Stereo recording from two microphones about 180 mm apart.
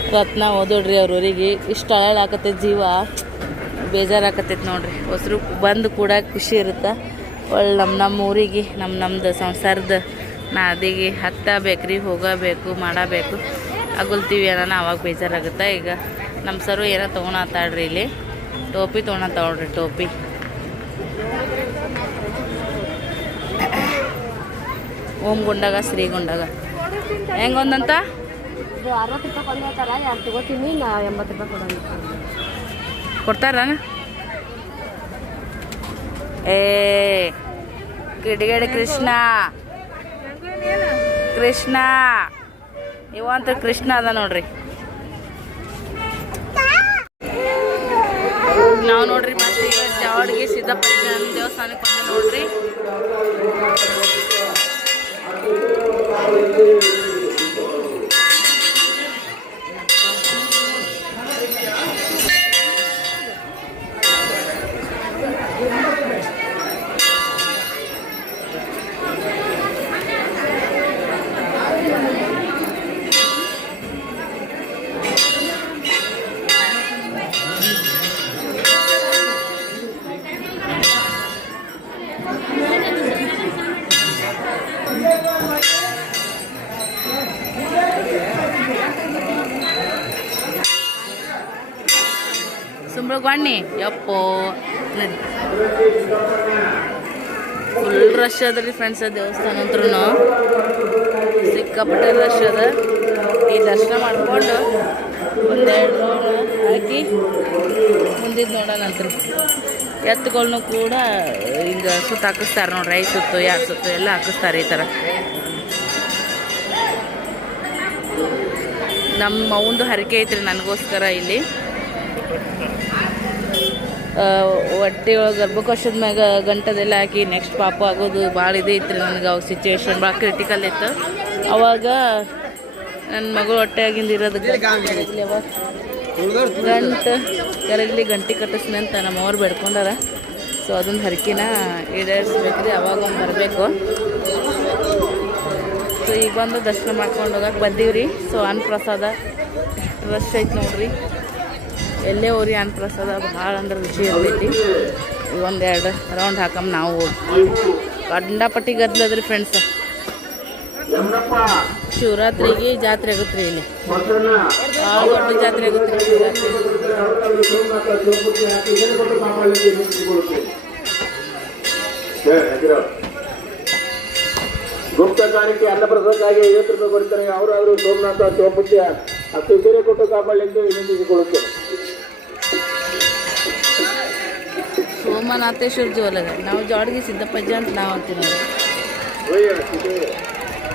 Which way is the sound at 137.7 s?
10° left (ahead or behind).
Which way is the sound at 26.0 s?
10° left (ahead or behind).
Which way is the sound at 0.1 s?
35° right (ahead or behind).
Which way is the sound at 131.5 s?
35° right (ahead or behind).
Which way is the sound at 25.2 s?
10° right (ahead or behind).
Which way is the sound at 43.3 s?
10° right (ahead or behind).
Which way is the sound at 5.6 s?
20° right (ahead or behind).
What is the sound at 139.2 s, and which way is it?
Wind chime, 35° left (ahead or behind).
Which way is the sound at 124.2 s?
20° right (ahead or behind).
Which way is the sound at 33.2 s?
15° right (ahead or behind).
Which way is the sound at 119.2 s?
15° right (ahead or behind).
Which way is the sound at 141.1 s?
10° left (ahead or behind).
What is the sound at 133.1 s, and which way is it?
Speech, centre (ahead or behind).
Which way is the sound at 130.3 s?
10° right (ahead or behind).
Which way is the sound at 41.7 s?
10° right (ahead or behind).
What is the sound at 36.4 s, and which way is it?
Speech, 15° right (ahead or behind).